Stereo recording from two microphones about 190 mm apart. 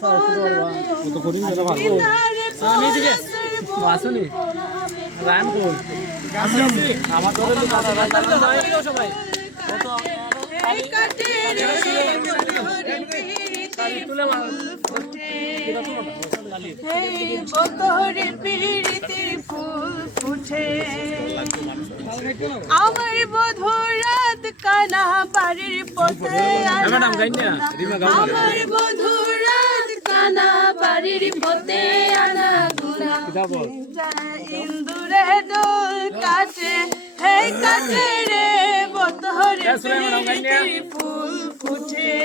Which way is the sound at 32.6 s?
45° left (ahead or behind).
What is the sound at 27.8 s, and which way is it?
Speech, 55° left (ahead or behind).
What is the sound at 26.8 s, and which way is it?
Singing, 75° left (ahead or behind).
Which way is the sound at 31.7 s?
70° left (ahead or behind).